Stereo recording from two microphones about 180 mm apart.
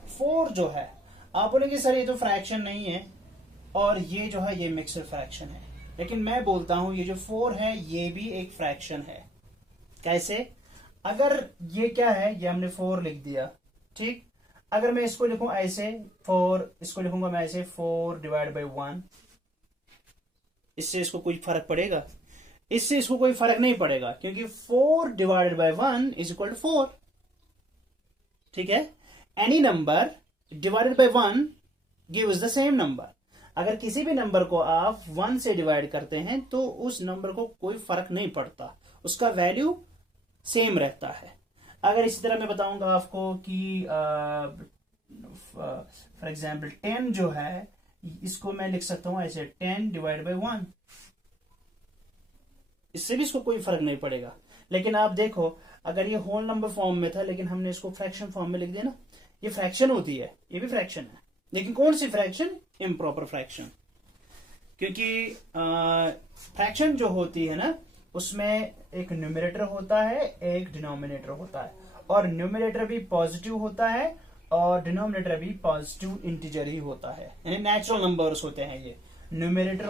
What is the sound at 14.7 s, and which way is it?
Speech, 20° right (ahead or behind).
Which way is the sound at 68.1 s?
20° right (ahead or behind).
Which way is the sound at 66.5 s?
40° right (ahead or behind).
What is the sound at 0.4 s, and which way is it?
Speech, 35° right (ahead or behind).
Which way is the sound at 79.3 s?
15° right (ahead or behind).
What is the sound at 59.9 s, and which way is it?
Speech, 25° right (ahead or behind).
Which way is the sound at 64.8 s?
50° right (ahead or behind).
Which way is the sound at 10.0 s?
35° right (ahead or behind).